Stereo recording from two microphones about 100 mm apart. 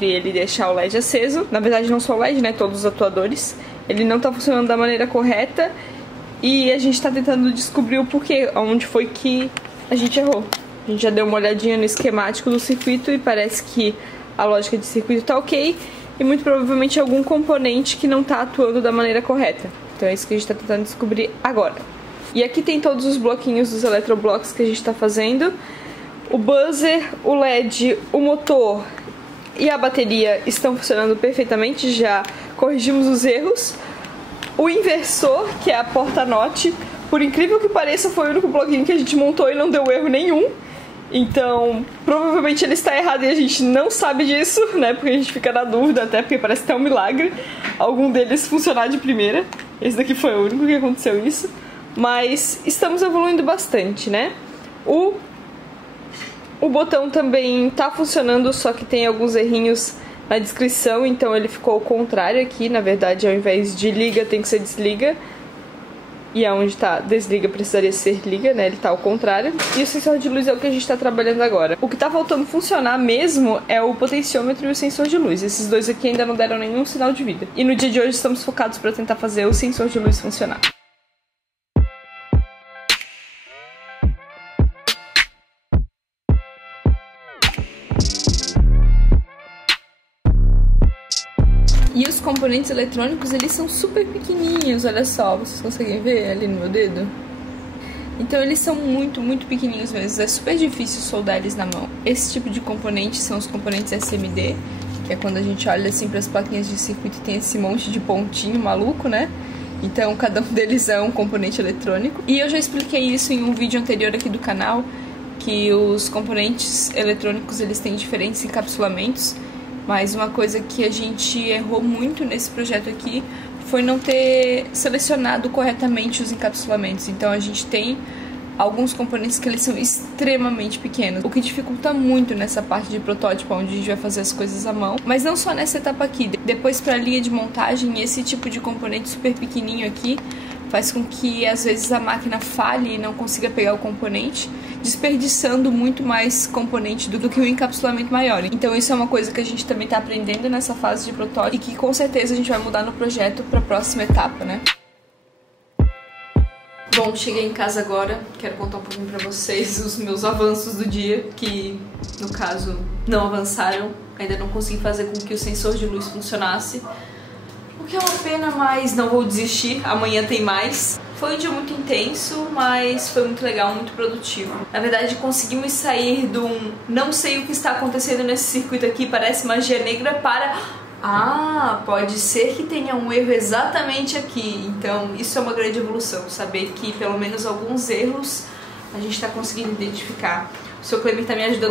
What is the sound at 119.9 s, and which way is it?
A woman's voice, 5° right (ahead or behind).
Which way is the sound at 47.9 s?
Centre (ahead or behind).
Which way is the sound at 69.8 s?
15° left (ahead or behind).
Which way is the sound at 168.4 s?
Centre (ahead or behind).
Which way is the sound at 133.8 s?
Centre (ahead or behind).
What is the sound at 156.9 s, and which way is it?
Speech, centre (ahead or behind).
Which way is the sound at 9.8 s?
20° left (ahead or behind).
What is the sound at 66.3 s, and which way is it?
Speech, 5° left (ahead or behind).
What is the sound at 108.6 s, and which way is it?
Speech, 15° right (ahead or behind).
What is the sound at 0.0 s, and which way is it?
Speech, centre (ahead or behind).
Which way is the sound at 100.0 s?
5° right (ahead or behind).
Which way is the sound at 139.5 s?
5° right (ahead or behind).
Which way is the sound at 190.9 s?
Centre (ahead or behind).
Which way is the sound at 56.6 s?
5° left (ahead or behind).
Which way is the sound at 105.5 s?
10° right (ahead or behind).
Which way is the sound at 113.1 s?
5° right (ahead or behind).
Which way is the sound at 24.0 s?
5° left (ahead or behind).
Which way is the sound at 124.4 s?
5° right (ahead or behind).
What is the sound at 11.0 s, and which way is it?
Speech, 10° left (ahead or behind).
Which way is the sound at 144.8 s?
Centre (ahead or behind).